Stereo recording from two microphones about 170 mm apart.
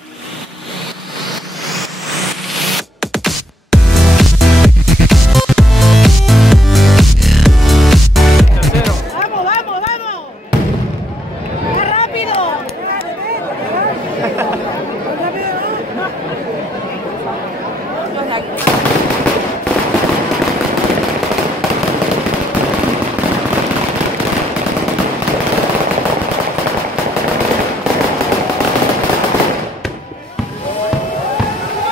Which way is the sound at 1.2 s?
Centre (ahead or behind).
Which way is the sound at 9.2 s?
40° left (ahead or behind).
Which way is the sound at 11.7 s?
40° left (ahead or behind).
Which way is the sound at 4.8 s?
Centre (ahead or behind).